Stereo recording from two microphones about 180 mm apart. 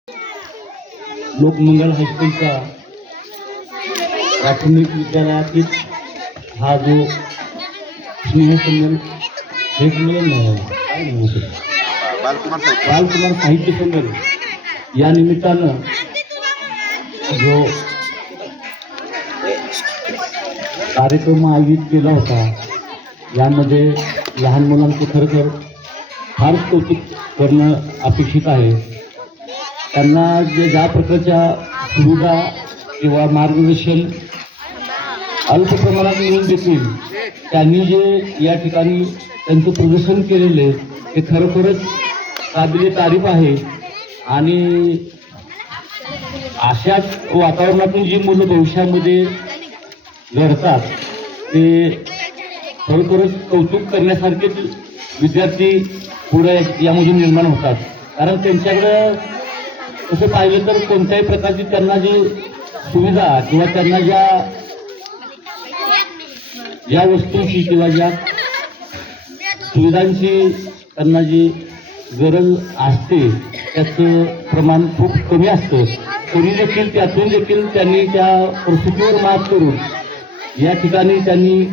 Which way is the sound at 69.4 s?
55° right (ahead or behind).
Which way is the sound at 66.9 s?
55° right (ahead or behind).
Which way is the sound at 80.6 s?
50° right (ahead or behind).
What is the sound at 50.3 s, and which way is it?
A man's voice, 60° right (ahead or behind).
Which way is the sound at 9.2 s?
60° right (ahead or behind).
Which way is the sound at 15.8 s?
75° right (ahead or behind).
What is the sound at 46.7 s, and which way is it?
A man's voice, 65° right (ahead or behind).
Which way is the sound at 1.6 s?
55° right (ahead or behind).